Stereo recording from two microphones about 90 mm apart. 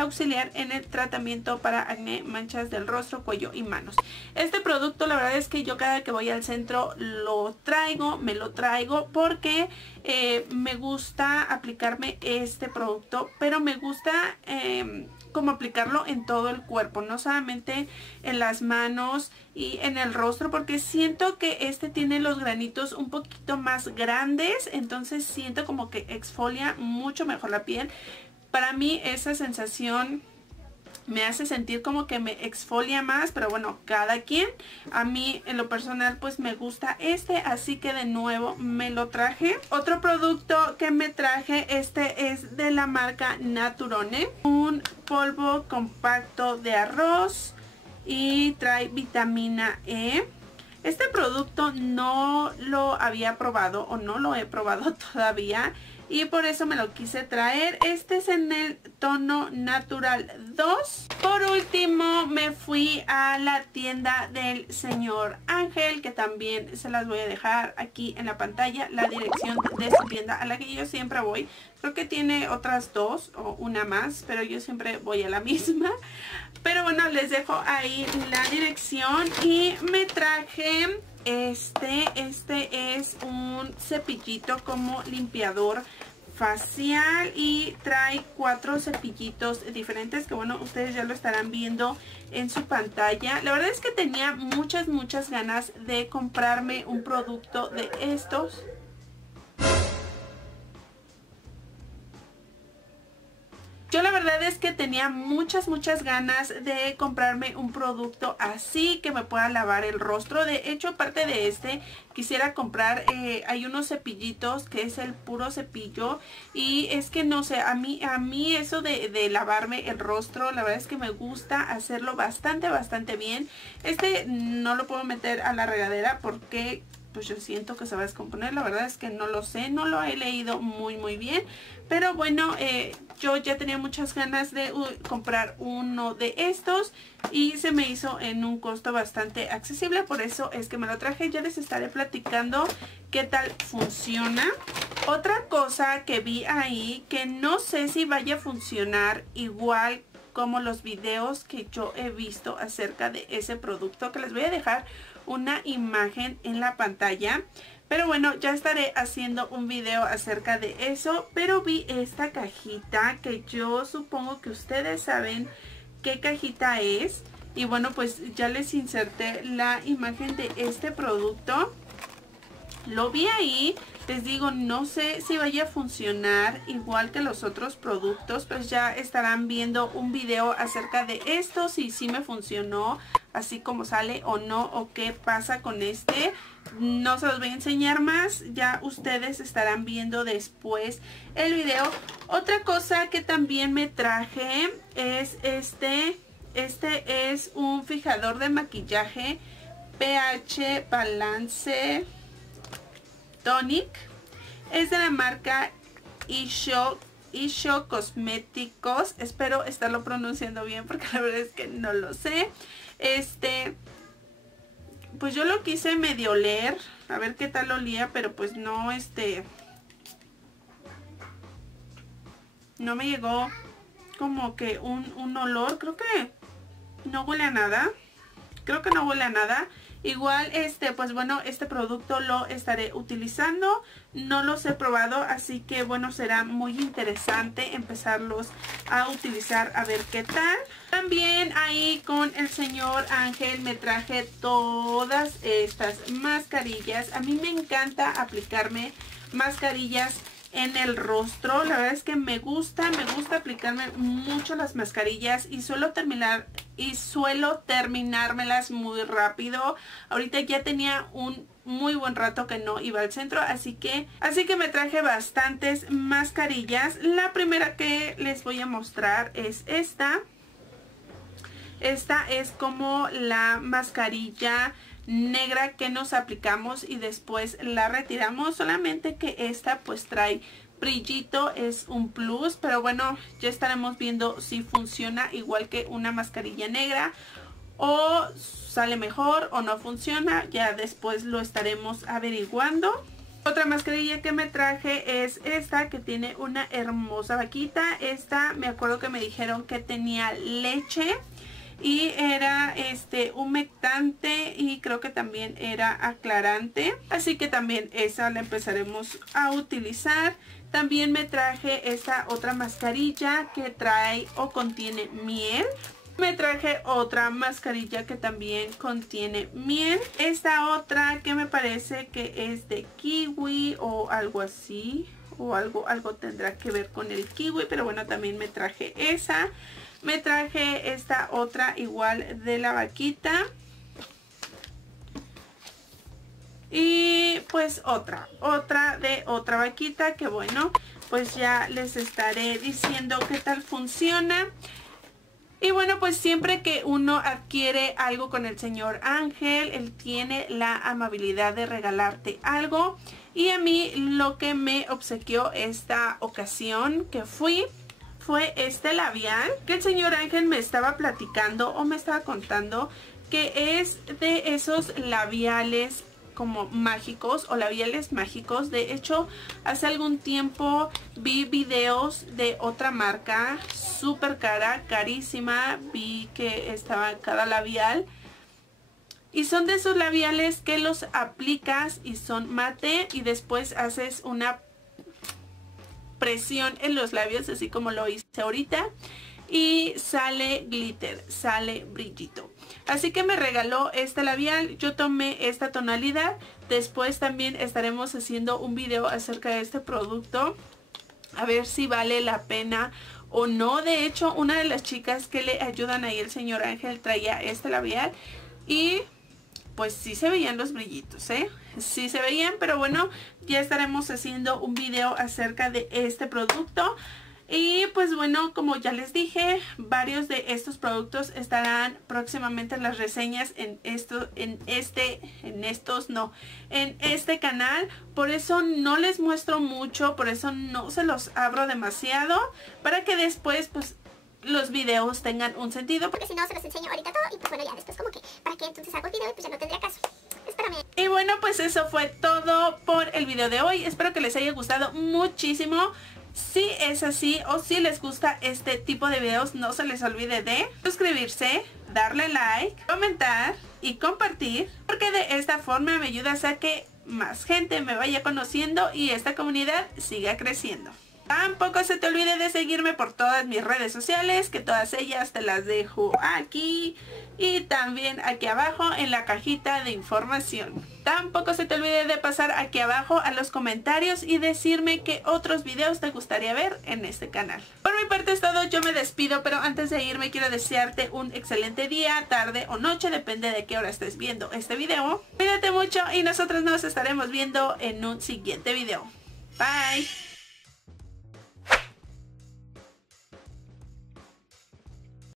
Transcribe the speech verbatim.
auxiliar en el tratamiento para acné, manchas del rostro, cuello y manos. Este producto la verdad es que yo cada que voy al centro lo traigo, me lo traigo porque eh, me gusta aplicarme este producto, pero me gusta eh, como aplicarlo en todo el cuerpo, no solamente en las manos y en el rostro, porque siento que este tiene los granitos un poquito más grandes, entonces siento como que exfolia mucho mejor la piel. Para mí esa sensación me hace sentir como que me exfolia más, pero bueno, cada quien. A mí en lo personal pues me gusta este, así que de nuevo me lo traje. Otro producto que me traje, este es de la marca Naturone, un polvo compacto de arroz y trae vitamina E. Este producto no lo había probado o no lo he probado todavía y por eso me lo quise traer. Este es en el tono Natural dos. Por último me fui a la tienda del señor Ángel, que también se las voy a dejar aquí en la pantalla, la dirección de su tienda a la que yo siempre voy. Creo que tiene otras dos o una más, pero yo siempre voy a la misma. Pero bueno, les dejo ahí la dirección y me traje este. Este es un cepillito como limpiador facial y trae cuatro cepillitos diferentes que bueno, ustedes ya lo estarán viendo en su pantalla. La verdad es que tenía muchas, muchas ganas de comprarme un producto de estos. Yo la verdad es que tenía muchas, muchas ganas de comprarme un producto así que me pueda lavar el rostro. De hecho, aparte de este, quisiera comprar, eh, hay unos cepillitos que es el puro cepillo. Y es que no sé, a mí, a mí eso de, de lavarme el rostro, la verdad es que me gusta hacerlo bastante, bastante bien. Este no lo puedo meter a la regadera porque pues yo siento que se va a descomponer. La verdad es que no lo sé, no lo he leído muy muy bien. Pero bueno, eh, yo ya tenía muchas ganas de uh, comprar uno de estos y se me hizo en un costo bastante accesible. Por eso es que me lo traje. Ya les estaré platicando qué tal funciona. Otra cosa que vi ahí que no sé si vaya a funcionar igual como los videos que yo he visto acerca de ese producto, que les voy a dejar una imagen en la pantalla. Pero bueno, ya estaré haciendo un video acerca de eso. Pero vi esta cajita que yo supongo que ustedes saben qué cajita es. Y bueno, pues ya les inserté la imagen de este producto. Lo vi ahí, les digo, no sé si vaya a funcionar igual que los otros productos, pues ya estarán viendo un video acerca de esto, si sí me funcionó así como sale o no, o qué pasa con este. No se los voy a enseñar más, ya ustedes estarán viendo después el video. Otra cosa que también me traje es este, este es un fijador de maquillaje pH Balance Tonic. Es de la marca Isho, Isho Cosméticos. Espero estarlo pronunciando bien porque la verdad es que no lo sé. Este, pues yo lo quise medio oler, a ver qué tal olía, pero pues no, este, no me llegó como que un, un olor. Creo que no huele a nada. Creo que no huele a nada. Igual, este, pues bueno, este producto lo estaré utilizando. No los he probado, así que bueno, será muy interesante empezarlos a utilizar a ver qué tal. También ahí con el señor Ángel me traje todas estas mascarillas. A mí me encanta aplicarme mascarillas en el rostro. La verdad es que me gusta, me gusta aplicarme mucho las mascarillas y suelo terminar y suelo terminármelas muy rápido. Ahorita ya tenía un muy buen rato que no iba al centro, así que así que me traje bastantes mascarillas. La primera que les voy a mostrar es esta. Esta es como la mascarilla negra que nos aplicamos y después la retiramos, solamente que esta pues trae brillito, es un plus, pero bueno, ya estaremos viendo si funciona igual que una mascarilla negra o sale mejor o no funciona, ya después lo estaremos averiguando. Otra mascarilla que me traje es esta, que tiene una hermosa vaquita. Esta me acuerdo que me dijeron que tenía leche y era este humectante y creo que también era aclarante, así que también esa la empezaremos a utilizar. También me traje esta otra mascarilla que trae o contiene miel. Me traje otra mascarilla que también contiene miel. Esta otra que me parece que es de kiwi o algo así, o algo, algo tendrá que ver con el kiwi, pero bueno, también me traje esa. Me traje esta otra igual de la vaquita. Y pues otra, otra de otra vaquita que bueno, pues ya les estaré diciendo qué tal funciona. Y bueno, pues siempre que uno adquiere algo con el señor Ángel, él tiene la amabilidad de regalarte algo. Y a mí lo que me obsequió esta ocasión que fui fue este labial que el señor Ángel me estaba platicando o me estaba contando que es de esos labiales como mágicos o labiales mágicos. De hecho, hace algún tiempo vi videos de otra marca súper cara, carísima. Vi que estaba cada labial y son de esos labiales que los aplicas y son mate y después haces una presión en los labios, así como lo hice ahorita, y sale glitter, sale brillito. Así que me regaló este labial, yo tomé esta tonalidad. Después también estaremos haciendo un video acerca de este producto, a ver si vale la pena o no. De hecho, una de las chicas que le ayudan ahí el señor Ángel traía este labial y pues sí se veían los brillitos, ¿eh? Sí se veían, pero bueno, ya estaremos haciendo un video acerca de este producto. Y pues bueno, como ya les dije, varios de estos productos estarán próximamente en las reseñas en esto, en este, en estos no, en este canal. Por eso no les muestro mucho, por eso no se los abro demasiado, para que después pues los videos tengan un sentido. Porque si no se los enseño ahorita todo y pues bueno, ya después como que, ¿para qué entonces hago el video? Y pues ya no tendría caso. Espérame. Y bueno, pues eso fue todo por el video de hoy. Espero que les haya gustado muchísimo. Si es así o si les gusta este tipo de videos, no se les olvide de suscribirse, darle like, comentar y compartir, porque de esta forma me ayudas a que más gente me vaya conociendo y esta comunidad siga creciendo. Tampoco se te olvide de seguirme por todas mis redes sociales, que todas ellas te las dejo aquí y también aquí abajo en la cajita de información. Tampoco se te olvide de pasar aquí abajo a los comentarios y decirme qué otros videos te gustaría ver en este canal. Por mi parte es todo, yo me despido, pero antes de irme quiero desearte un excelente día, tarde o noche, depende de qué hora estés viendo este video. Cuídate mucho y nosotros nos estaremos viendo en un siguiente video. Bye.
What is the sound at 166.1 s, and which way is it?
A woman's voice, 20° left (ahead or behind).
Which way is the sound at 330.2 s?
5° left (ahead or behind).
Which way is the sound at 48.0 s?
5° left (ahead or behind).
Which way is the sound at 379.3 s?
5° left (ahead or behind).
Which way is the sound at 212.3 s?
5° left (ahead or behind).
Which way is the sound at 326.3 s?
5° left (ahead or behind).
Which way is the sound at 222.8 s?
Centre (ahead or behind).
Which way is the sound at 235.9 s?
5° left (ahead or behind).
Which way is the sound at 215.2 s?
5° left (ahead or behind).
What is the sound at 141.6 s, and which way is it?
A woman's voice, centre (ahead or behind).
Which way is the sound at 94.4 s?
5° left (ahead or behind).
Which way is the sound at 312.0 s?
Centre (ahead or behind).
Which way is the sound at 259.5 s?
5° left (ahead or behind).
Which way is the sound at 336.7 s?
5° left (ahead or behind).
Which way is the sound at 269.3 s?
15° left (ahead or behind).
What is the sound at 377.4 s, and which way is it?
Speech, 5° left (ahead or behind).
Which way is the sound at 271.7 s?
10° left (ahead or behind).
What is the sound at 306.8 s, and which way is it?
Speech, 5° left (ahead or behind).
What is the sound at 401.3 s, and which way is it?
Speech, centre (ahead or behind).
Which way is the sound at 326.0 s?
20° left (ahead or behind).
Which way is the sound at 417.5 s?
5° left (ahead or behind).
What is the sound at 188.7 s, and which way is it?
Speech, 5° left (ahead or behind).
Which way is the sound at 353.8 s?
Centre (ahead or behind).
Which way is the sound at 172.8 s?
5° left (ahead or behind).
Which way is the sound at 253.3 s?
5° left (ahead or behind).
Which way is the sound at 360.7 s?
Centre (ahead or behind).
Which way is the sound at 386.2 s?
5° left (ahead or behind).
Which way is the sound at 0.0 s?
5° left (ahead or behind).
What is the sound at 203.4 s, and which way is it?
Speech, centre (ahead or behind).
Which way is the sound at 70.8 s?
5° left (ahead or behind).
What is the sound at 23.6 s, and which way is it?
Speech, centre (ahead or behind).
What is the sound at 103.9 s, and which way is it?
Speech, 5° left (ahead or behind).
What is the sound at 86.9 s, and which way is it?
Speech, 5° left (ahead or behind).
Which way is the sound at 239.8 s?
15° left (ahead or behind).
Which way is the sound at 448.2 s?
5° left (ahead or behind).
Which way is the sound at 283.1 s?
10° left (ahead or behind).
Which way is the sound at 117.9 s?
5° left (ahead or behind).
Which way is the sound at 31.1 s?
5° left (ahead or behind).